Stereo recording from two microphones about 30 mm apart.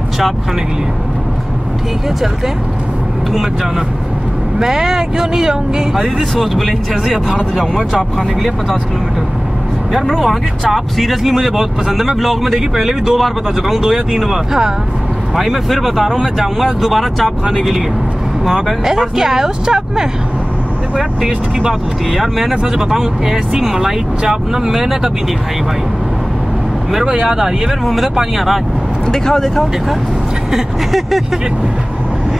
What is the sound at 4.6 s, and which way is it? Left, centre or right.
Speech, centre.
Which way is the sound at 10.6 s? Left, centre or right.
Centre.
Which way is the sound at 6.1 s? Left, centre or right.
Centre.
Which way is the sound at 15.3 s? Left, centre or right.
Centre.